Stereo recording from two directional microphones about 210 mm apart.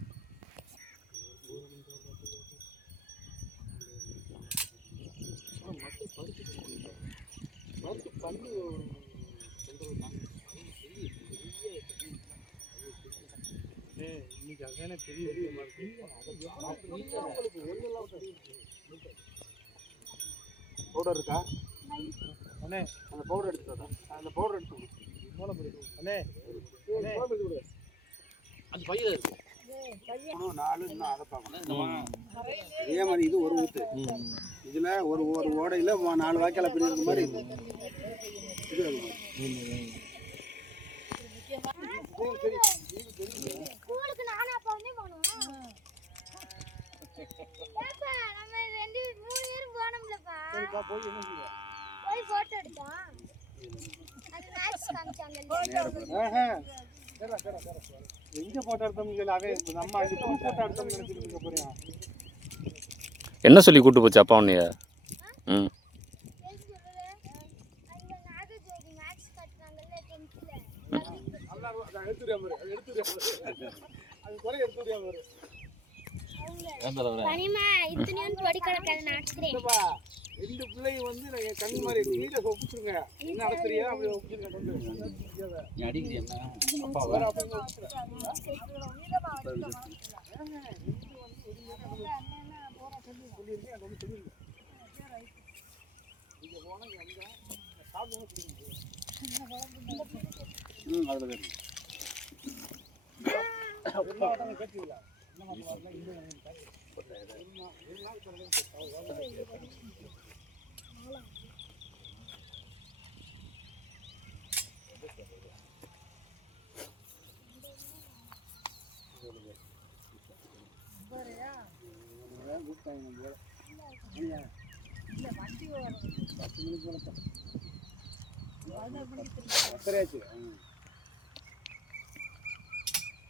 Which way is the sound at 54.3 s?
15° right (ahead or behind).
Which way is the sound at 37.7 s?
30° right (ahead or behind).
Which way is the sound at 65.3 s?
20° right (ahead or behind).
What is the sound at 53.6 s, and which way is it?
Speech, 35° right (ahead or behind).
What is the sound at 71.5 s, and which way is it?
Speech, 20° right (ahead or behind).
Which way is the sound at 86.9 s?
25° right (ahead or behind).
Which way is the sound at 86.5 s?
10° right (ahead or behind).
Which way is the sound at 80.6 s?
20° right (ahead or behind).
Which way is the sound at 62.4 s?
35° right (ahead or behind).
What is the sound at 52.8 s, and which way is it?
Speech, 10° right (ahead or behind).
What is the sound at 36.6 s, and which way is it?
Speech, 30° right (ahead or behind).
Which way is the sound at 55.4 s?
20° right (ahead or behind).